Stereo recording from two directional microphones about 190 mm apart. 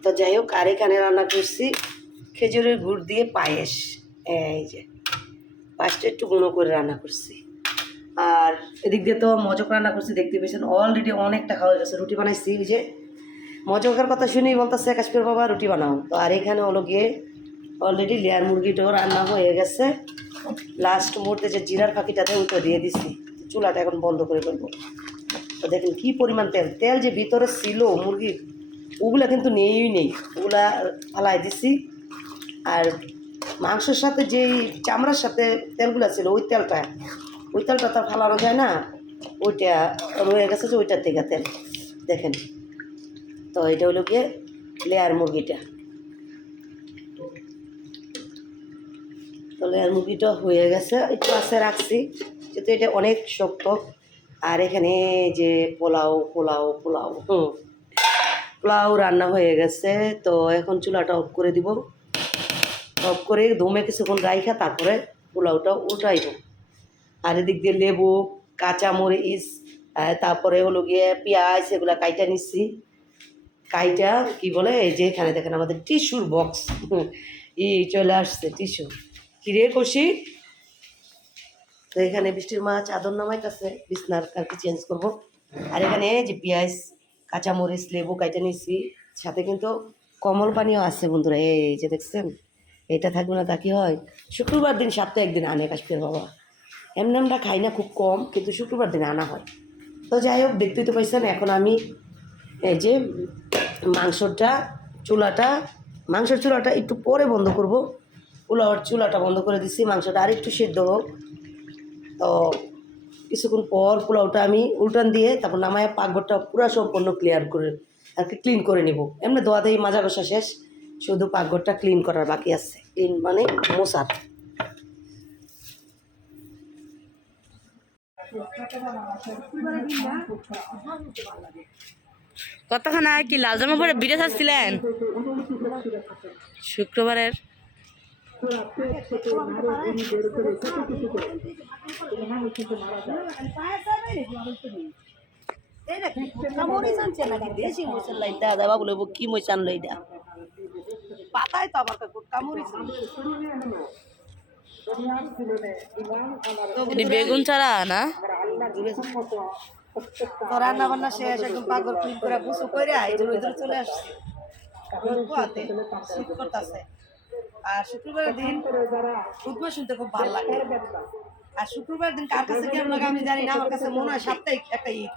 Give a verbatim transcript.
তো যাই হোক, আর এখানে রান্না করছি খেজুরের গুড় দিয়ে পায়েস। এই যে পায়েসটা একটু গুঁড়ো করে রান্না করছি। আর এদিক দিয়ে তো মজক রান্না করছি, দেখতে পেয়েছেন অলরেডি অনেকটা খাওয়া গেছে। রুটি বানাইছি, ওই যে মজকের কথা শুনেই বলতেছে কাশ্মীর বাবা রুটি বানাও। তো আর এখানে হলো গিয়ে অলরেডি লেয়ার মুরগিটাও রান্না হয়ে গেছে। লাস্ট মুহূর্তে যে জিরার ফাঁকিটাতে উঠে দিয়ে দিছি, চুলাটা এখন বন্ধ করে ফেলবো। তো দেখেন কী পরিমাণ তেল, তেল যে ভিতরে ছিল মুরগির ওগুলা কিন্তু নেই নেই, ওগুলা ফালাই দিছি। আর মাংসের সাথে যেই চামড়ার সাথে তেলগুলো ছিল ওই তেলটা ওই তেলটা তো ফালানো যায় না, ওইটা রয়ে গেছে যে ওইটার থেকে তেল দেখেন। তো এটা হলো গিয়ে লেয়ার মুরগিটা। তো লেয়ার মুরগিটা হয়ে গেছে, একটু আস্তে রাখছি কিন্তু এটা অনেক শক্ত। আর এখানে যে পোলাও পোলাও পোলাও হুম পোলাও রান্না হয়ে গেছে। তো এখন চুলাটা অফ করে দিব, অফ করে দমে কিছুক্ষণ রাইখা তারপরে পোলাওটা উঠাইব। আর এদিক দিয়ে লেবু, কাঁচামরিচ, তারপরে হলো গিয়ে পেঁয়াজ এগুলো কাইটা নিচ্ছি। কাইটা কি বলে, এই যে এখানে দেখেন আমাদের টিস্যুর বক্স ই চলে আসছে টিস্যু। কিরে কষি, তো এখানে বৃষ্টির মা চাদর নামাইতেছে, বিছনার কালকে চেঞ্জ করব। আর এখানে যে পেঁয়াজ, কাঁচামরিচ, লেবু কাইটা নিচ্ছি, সাথে কিন্তু কমল পানিও আছে বন্ধুরা। এই যে দেখছেন, এটা থাকবে না তা কি হয়, শুক্রবার দিন সপ্তাহে একদিন আনে কাশ্মীর বাবা। এমনি আমরা খাই না, খুব কম, কিন্তু শুক্রবার দিন আনা হয়। তো যাই হোক, দেখতেই তো পাইছেন এখন আমি এই যে মাংসটা চুলাটা মাংসের চুলাটা একটু পরে বন্ধ করব। পোলাওর চুলাটা বন্ধ করে দিচ্ছি, মাংসটা আর একটু সিদ্ধ হোক। তো কিছুক্ষণ পর পোলাওটা আমি উল্টান দিয়ে তারপর নামায় পাকঘরটা পুরো সম্পূর্ণ ক্লিয়ার করে আর কি ক্লিন করে নেব। এমনি ধোয়া দিয়ে মাজা কষা শেষ, শুধু পাকঘরটা ক্লিন করার বাকি আছে, ক্লিন মানে মোছার। কতখানা কি লাল জামা পরে ভিডিও ছাড়ছিলেন শুক্রবারের? কি মই চান লইডা পাতায় তো আমার বেগুন ছাড়া না। তো রান্না বান্না শেষ, একদম পাগল ক্লিন করে গুছু করে চলে আসছে। শীত করতেছে। আর শুক্রবারের দিন খুতবা শুনতে খুব ভালো লাগে। আর শুক্রবার দিন কার কাছে কেমন লাগে আমি জানি না, আমার কাছে মনে হয় সপ্তাহে একটা ঈদ।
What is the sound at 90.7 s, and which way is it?
Speech, 25° left (ahead or behind).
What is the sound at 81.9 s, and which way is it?
A woman's voice, centre (ahead or behind).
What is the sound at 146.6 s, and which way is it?
A woman's voice, 25° right (ahead or behind).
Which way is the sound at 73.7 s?
10° left (ahead or behind).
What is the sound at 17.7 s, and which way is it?
Speech, 30° left (ahead or behind).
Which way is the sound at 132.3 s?
5° right (ahead or behind).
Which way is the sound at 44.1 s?
20° left (ahead or behind).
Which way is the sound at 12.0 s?
20° left (ahead or behind).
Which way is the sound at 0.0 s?
10° left (ahead or behind).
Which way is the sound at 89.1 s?
15° left (ahead or behind).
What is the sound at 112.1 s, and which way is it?
Speech, 15° left (ahead or behind).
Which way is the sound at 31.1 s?
20° left (ahead or behind).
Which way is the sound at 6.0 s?
10° left (ahead or behind).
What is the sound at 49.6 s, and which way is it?
Speech, 30° left (ahead or behind).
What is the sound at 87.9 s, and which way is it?
Speech, 10° right (ahead or behind).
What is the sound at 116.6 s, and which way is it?
Speech, 15° left (ahead or behind).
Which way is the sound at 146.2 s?
5° right (ahead or behind).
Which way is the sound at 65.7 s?
5° left (ahead or behind).